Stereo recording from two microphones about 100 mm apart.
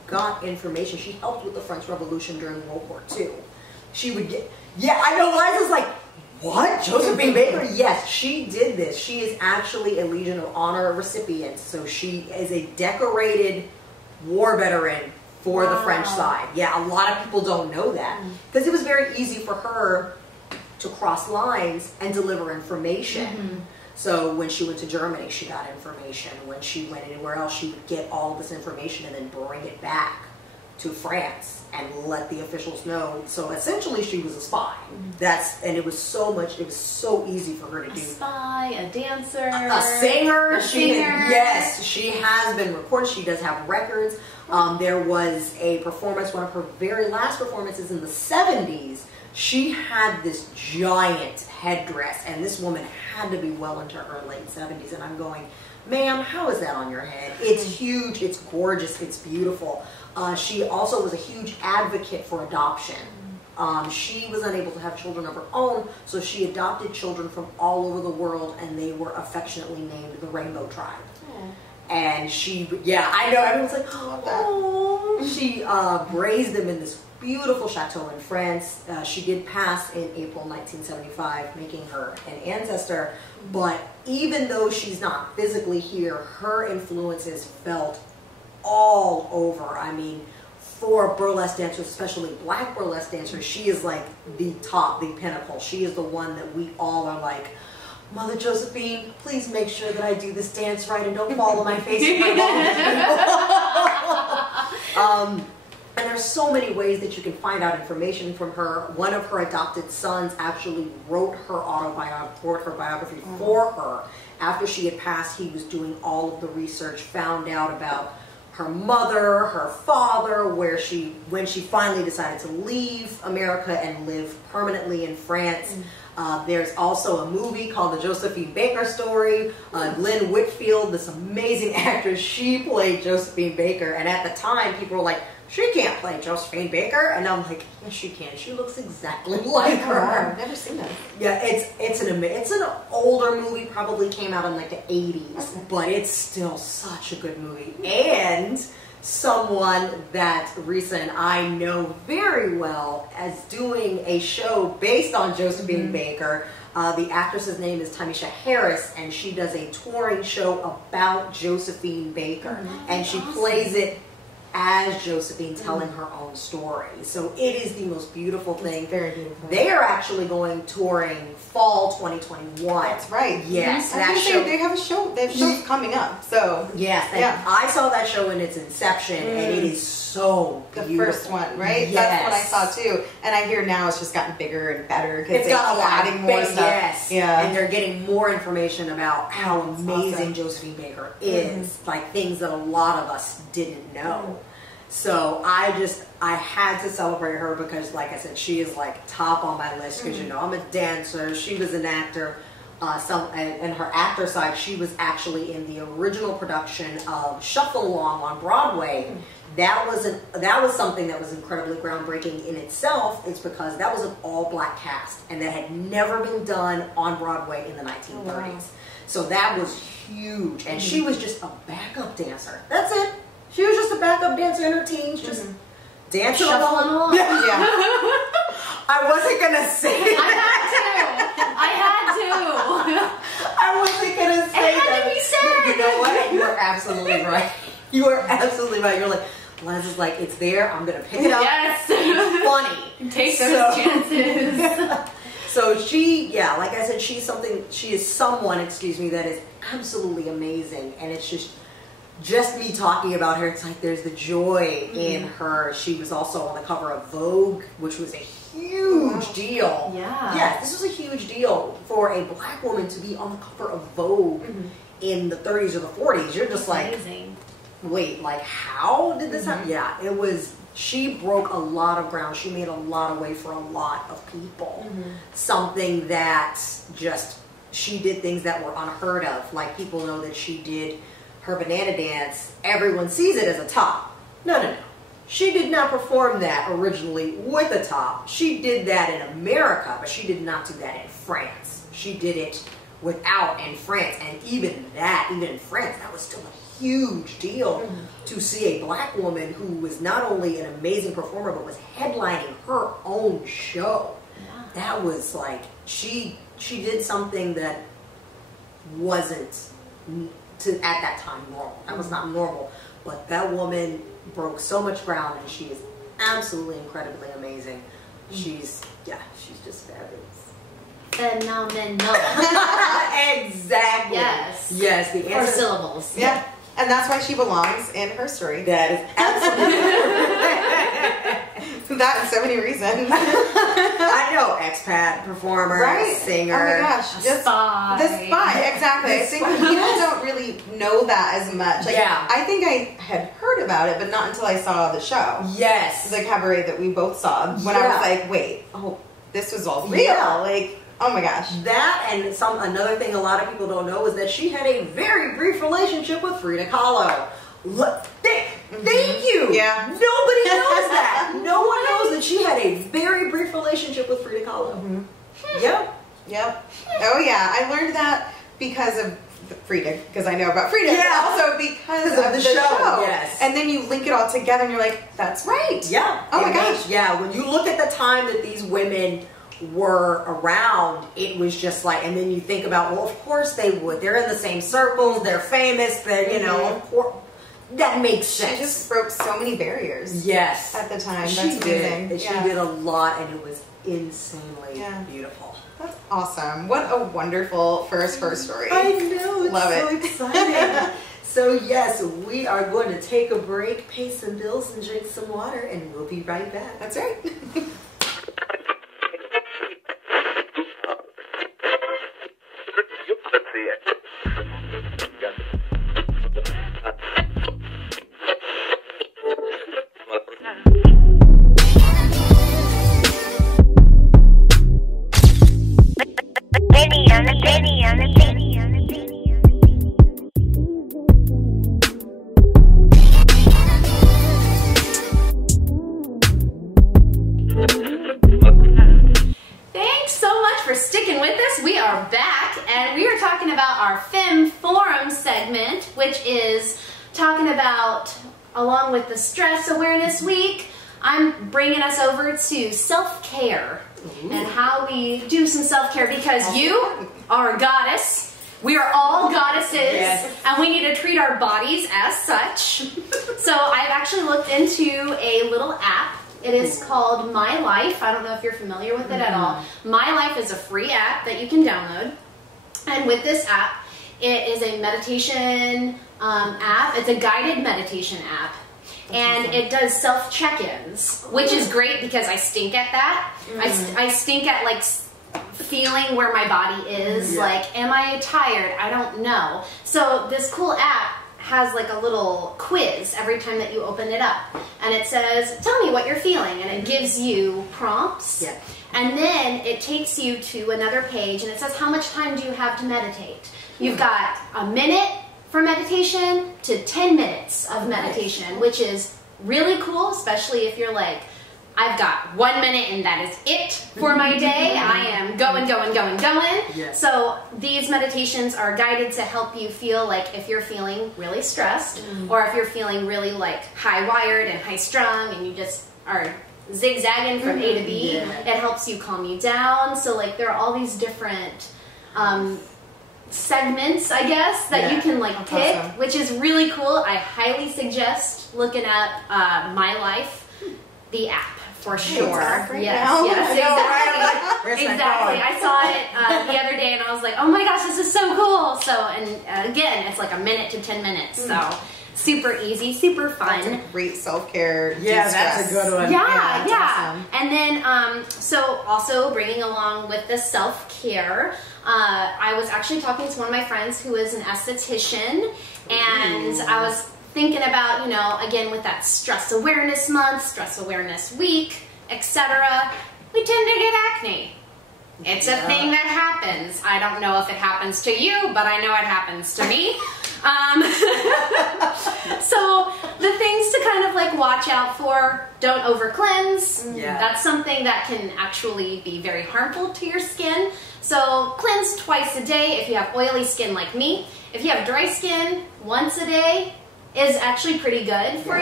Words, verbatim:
got information. She helped with the French Revolution during World War Two. She would get, yeah, I know, Liza's like, what? Josephine Baker? Yes, she did this. She is actually a Legion of Honor recipient. So she is a decorated war veteran for wow. the French side. Yeah, a lot of people don't know that. Because it was very easy for her to cross lines and deliver information. Mm-hmm. So when she went to Germany, she got information. When she went anywhere else, she would get all of this information and then bring it back to France and let the officials know. So essentially, she was a spy. Mm-hmm. That's and it was so much. It was so easy for her to a do. A spy, a dancer, a, a singer. A she singer. Had, yes, she has been recorded. She does have records. Um, there was a performance, one of her very last performances in the seventies. She had this giant headdress, and this woman had to be well into her late seventies. And I'm going, ma'am, how is that on your head? It's huge. It's gorgeous. It's beautiful. Uh, she also was a huge advocate for adoption. Um, she was unable to have children of her own, so she adopted children from all over the world, and they were affectionately named the Rainbow Tribe. Aww. And she, yeah, I know, everyone's like, oh, she uh, raised them in this beautiful chateau in France. Uh, she did pass in April nineteen seventy-five, making her an ancestor, but even though she's not physically here, her influence is felt all over. I mean, for burlesque dancers, especially black burlesque dancers, she is like the top, the pinnacle. She is the one that we all are like, Mother Josephine, please make sure that I do this dance right and don't fall on my face in front of all the people. um, and there's so many ways that you can find out information from her. One of her adopted sons actually wrote her autobiography, wrote her biography mm-hmm. for her. After she had passed, he was doing all of the research, found out about her mother, her father, where she, when she finally decided to leave America and live permanently in France. Mm-hmm. Uh, there's also a movie called The Josephine Baker Story. Uh, Lynn Whitfield, this amazing actress, she played Josephine Baker. And at the time, people were like, she can't play Josephine Baker. And I'm like, yes, she can. She looks exactly like her. Oh, wow. I've never seen that. Yeah, it's it's an it's an older movie. Probably came out in like the eighties, okay. but it's still such a good movie. And someone that Risa and I know very well as doing a show based on Josephine mm-hmm. Baker. Uh, the actress's name is Tamisha Harris. And And she does a touring show about Josephine Baker, mm-hmm. and she awesome. plays it as Josephine telling mm-hmm. her own story. So it is the most beautiful thing. It's very beautiful. They are actually going touring fall twenty twenty-one. That's right. Yes. Mm-hmm. That show, they have a show. They have shows mm-hmm. coming up. So yes, and yeah. I saw that show in its inception, mm. and it is so beautiful. The first one, right? Yes. That's what I saw too. And I hear now it's just gotten bigger and better because it's got a lot adding more stuff. Yes. Yeah. And they're getting more information about how oh, amazing awesome. Josephine Baker is, mm-hmm. like things that a lot of us didn't know. Mm-hmm. So I just, I had to celebrate her because, like I said, she is like top on my list because, mm-hmm. you know, I'm a dancer. She was an actor. Uh, some and, and her actor side, she was actually in the original production of Shuffle Along on Broadway. Mm-hmm. That was an, that was something that was incredibly groundbreaking in itself. It's because that was an all-black cast, and that had never been done on Broadway in the nineteen thirties. Oh, wow. So that was huge, and mm-hmm. she was just a backup dancer. That's it. She was just a backup dancer in her teens, just mm-hmm. dancing along. along. Yeah. I wasn't gonna say I that. I had to. I had to. I wasn't gonna say it had that. To be said. You know what? You are absolutely right. You are absolutely right. You're like, Les is like, it's there. I'm gonna pick it up. Yes. It's funny. Take so, those chances. So she, yeah, like I said, she's something. She is someone, excuse me, that is absolutely amazing, and it's just. Just me talking about her, it's like there's the joy mm-hmm. in her. She was also on the cover of Vogue, which was a huge deal. Yeah. Yeah, this was a huge deal for a black woman to be on the cover of Vogue mm-hmm. in the thirties or the forties. You're just like, amazing. Wait, like how did this mm-hmm. happen? Yeah, it was, she broke a lot of ground. She made a lot of way for a lot of people. Mm-hmm. Something that just, she did things that were unheard of. Like people know that she did her banana dance, everyone sees it as a top. No, no, no. She did not perform that originally with a top. She did that in America, but she did not do that in France. She did it without in France. And even that, even in France, that was still a huge deal mm-hmm. to see a black woman who was not only an amazing performer, but was headlining her own show. Yeah. That was like, she, she did something that wasn't to at that time normal. That was not normal. But that woman broke so much ground, and she is absolutely incredibly amazing. She's yeah, she's just fabulous. Phenomenal. Exactly. Yes. Yes. The answer. Four syllables. Yeah. And that's why she belongs in her story. That is absolutely that and so many reasons. I know, expat, performer, right? Singer. Oh my gosh. Just spy. The spy, exactly. The I think spy. People don't really know that as much. Like, yeah. I think I had heard about it, but not until I saw the show. Yes. The cabaret that we both saw. When yeah. I was like, wait, oh, this was all real. Yeah. Like, oh my gosh. That and some another thing a lot of people don't know is that she had a very brief relationship with Frida Kahlo. Look, thank, mm-hmm. thank you. Yeah. Nobody knows that. No one knows that she had a very brief relationship with Frida Kahlo. Mm-hmm. Yep. Yep. Oh yeah, I learned that because of Frida, because I know about Frida, yeah. but also because of, of the, the show. show. Yes. And then you link it all together and you're like, that's right. Yeah. Oh my gosh. Was, yeah. When you look at the time that these women were around, it was just like, and then you think about, well, of course they would. They're in the same circles. They're famous. They're, you know, of course, that makes sense. She just broke so many barriers. Yes. At the time. That's she amazing. Did. Yeah. She did a lot, and it was insanely yeah. beautiful. That's awesome. What a wonderful first first story. I know. It's Love so it. exciting. So yes, we are going to take a break, pay some bills, and drink some water, and we'll be right back. That's right. Along with the Stress Awareness Week, I'm bringing us over to self-care and how we do some self-care, because you are a goddess. We are all goddesses, yes. and we need to treat our bodies as such. So I've actually looked into a little app. It is called My Life. I don't know if you're familiar with it mm-hmm. at all. My Life is a free app that you can download. And with this app, it is a meditation um, app. It's a guided meditation app. And it does self-check-ins, which is great because I stink at that. Mm. I, st I stink at like feeling where my body is. Yeah. Like, am I tired? I don't know. So this cool app has like a little quiz every time that you open it up. And it says, tell me what you're feeling. And it gives you prompts. Yeah. And then it takes you to another page and it says, how much time do you have to meditate? You've got a minute for meditation to ten minutes of meditation, nice. Which is really cool, especially if you're like, I've got one minute and that is it for my day. I am going, going, going, going. Yes. So these meditations are guided to help you feel like if you're feeling really stressed mm. or if you're feeling really like high wired and high strung and you just are zigzagging from A to B, yeah. it helps you calm you down. So like there are all these different um, segments, I guess, that yeah, you can like pick, awesome. Which is really cool. I highly suggest looking up uh, My Life, the app. For sure. Right yes, now. yes, exactly. exactly. I saw it uh, the other day and I was like, oh my gosh, this is so cool. So, and uh, again, it's like a minute to ten minutes. Mm. So, super easy, super fun. That's a great self-care. Yeah, that's a good one. Yeah, yeah. yeah. Awesome. And then, um, so also bringing along with the self-care, uh, I was actually talking to one of my friends who is an esthetician, and Ooh. I was thinking about, you know, again with that Stress Awareness Month, Stress Awareness Week, et cetera, we tend to get acne. It's yeah. a thing that happens. I don't know if it happens to you, but I know it happens to me. um, so the things to kind of like watch out for, don't over cleanse. Yeah. That's something that can actually be very harmful to your skin. So cleanse twice a day if you have oily skin like me. If you have dry skin, once a day is actually pretty good for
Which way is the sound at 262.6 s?
10° left (ahead or behind).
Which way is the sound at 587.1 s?
15° right (ahead or behind).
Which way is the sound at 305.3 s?
10° left (ahead or behind).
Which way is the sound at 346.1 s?
Centre (ahead or behind).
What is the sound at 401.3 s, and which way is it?
A woman's voice, 15° left (ahead or behind).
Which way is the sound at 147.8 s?
15° left (ahead or behind).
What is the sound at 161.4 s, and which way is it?
A woman's voice, 10° left (ahead or behind).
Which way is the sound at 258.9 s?
15° left (ahead or behind).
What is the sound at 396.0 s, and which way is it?
Speech, centre (ahead or behind).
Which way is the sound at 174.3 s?
Centre (ahead or behind).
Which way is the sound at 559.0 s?
15° right (ahead or behind).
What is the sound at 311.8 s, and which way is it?
A woman's voice, 15° left (ahead or behind).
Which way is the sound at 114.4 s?
15° left (ahead or behind).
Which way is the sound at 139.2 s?
15° left (ahead or behind).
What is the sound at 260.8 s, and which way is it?
A woman's voice, 20° left (ahead or behind).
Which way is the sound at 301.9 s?
15° left (ahead or behind).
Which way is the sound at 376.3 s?
Centre (ahead or behind).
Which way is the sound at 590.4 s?
15° right (ahead or behind).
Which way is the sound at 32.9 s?
15° left (ahead or behind).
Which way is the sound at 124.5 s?
15° left (ahead or behind).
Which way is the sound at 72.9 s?
15° left (ahead or behind).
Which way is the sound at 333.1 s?
15° left (ahead or behind).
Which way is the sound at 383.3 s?
15° left (ahead or behind).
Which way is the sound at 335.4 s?
15° left (ahead or behind).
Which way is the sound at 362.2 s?
15° left (ahead or behind).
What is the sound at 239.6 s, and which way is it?
Speech, 15° left (ahead or behind).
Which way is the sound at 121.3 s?
15° left (ahead or behind).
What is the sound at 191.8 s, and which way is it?
A woman's voice, 15° left (ahead or behind).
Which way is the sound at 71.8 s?
15° left (ahead or behind).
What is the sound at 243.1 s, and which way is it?
A woman's voice, 15° right (ahead or behind).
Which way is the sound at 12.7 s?
15° left (ahead or behind).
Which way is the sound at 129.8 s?
15° left (ahead or behind).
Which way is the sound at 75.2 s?
15° left (ahead or behind).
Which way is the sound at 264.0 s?
15° left (ahead or behind).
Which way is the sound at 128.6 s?
15° left (ahead or behind).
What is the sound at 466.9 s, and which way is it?
A woman's voice, 15° right (ahead or behind).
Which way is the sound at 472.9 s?
15° right (ahead or behind).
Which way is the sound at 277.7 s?
15° left (ahead or behind).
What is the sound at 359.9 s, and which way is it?
Speech, 15° left (ahead or behind).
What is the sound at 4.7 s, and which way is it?
Speech, 15° left (ahead or behind).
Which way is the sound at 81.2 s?
15° left (ahead or behind).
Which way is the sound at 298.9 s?
15° left (ahead or behind).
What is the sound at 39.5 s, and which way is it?
Speech, 10° left (ahead or behind).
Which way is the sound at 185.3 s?
15° left (ahead or behind).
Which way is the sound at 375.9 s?
15° left (ahead or behind).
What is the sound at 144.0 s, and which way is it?
A woman's voice, 15° left (ahead or behind).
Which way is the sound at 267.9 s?
15° left (ahead or behind).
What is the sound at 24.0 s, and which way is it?
Speech, 15° left (ahead or behind).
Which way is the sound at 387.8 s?
15° left (ahead or behind).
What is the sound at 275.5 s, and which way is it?
Speech, 15° left (ahead or behind).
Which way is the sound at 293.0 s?
15° left (ahead or behind).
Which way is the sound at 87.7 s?
15° left (ahead or behind).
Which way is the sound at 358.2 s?
15° left (ahead or behind).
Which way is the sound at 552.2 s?
15° right (ahead or behind).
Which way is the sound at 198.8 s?
15° left (ahead or behind).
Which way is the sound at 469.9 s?
15° right (ahead or behind).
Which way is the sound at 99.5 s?
15° left (ahead or behind).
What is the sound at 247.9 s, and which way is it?
Speech, 15° left (ahead or behind).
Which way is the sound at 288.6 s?
15° left (ahead or behind).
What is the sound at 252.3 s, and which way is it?
Speech, 15° left (ahead or behind).